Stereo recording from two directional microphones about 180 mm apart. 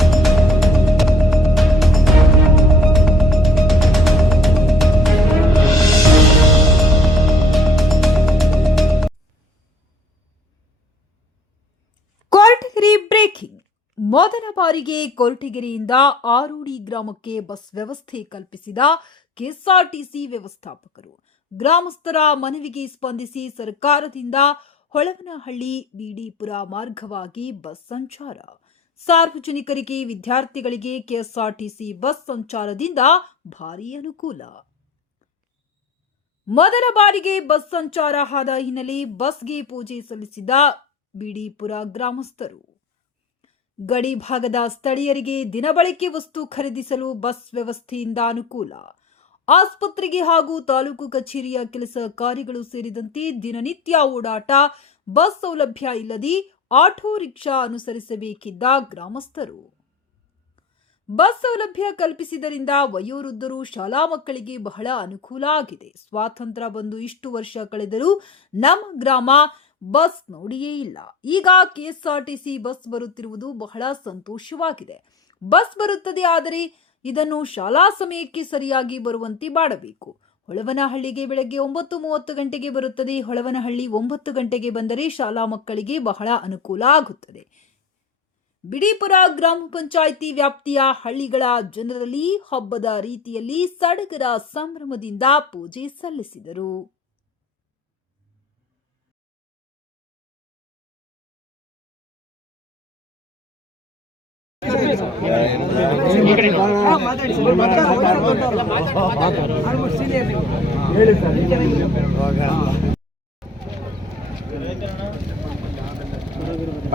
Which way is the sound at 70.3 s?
25° left (ahead or behind).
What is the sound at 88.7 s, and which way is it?
Speech, 45° left (ahead or behind).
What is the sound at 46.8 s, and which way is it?
A woman's voice, 30° left (ahead or behind).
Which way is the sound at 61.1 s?
30° left (ahead or behind).